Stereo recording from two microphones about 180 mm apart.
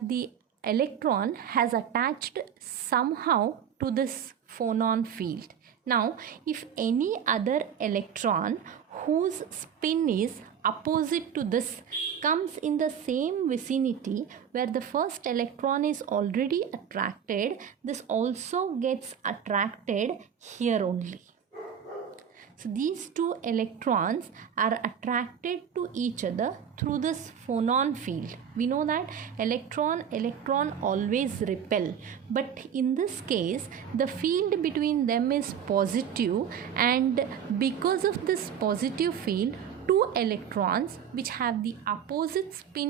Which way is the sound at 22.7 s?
45° right (ahead or behind).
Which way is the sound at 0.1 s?
55° right (ahead or behind).